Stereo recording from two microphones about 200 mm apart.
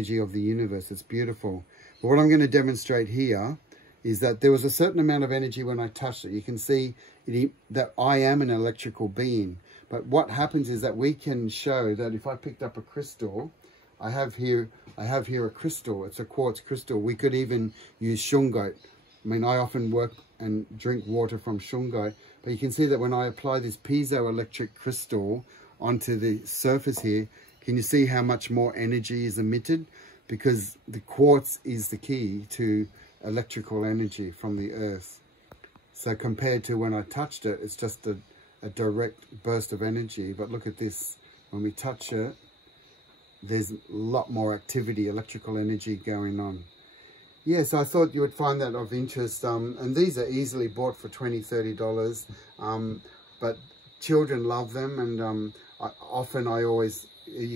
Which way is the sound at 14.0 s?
25° right (ahead or behind).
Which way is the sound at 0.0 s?
35° right (ahead or behind).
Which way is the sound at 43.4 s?
30° right (ahead or behind).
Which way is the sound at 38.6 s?
30° right (ahead or behind).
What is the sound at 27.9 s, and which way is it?
Speech, 45° right (ahead or behind).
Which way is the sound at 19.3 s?
30° right (ahead or behind).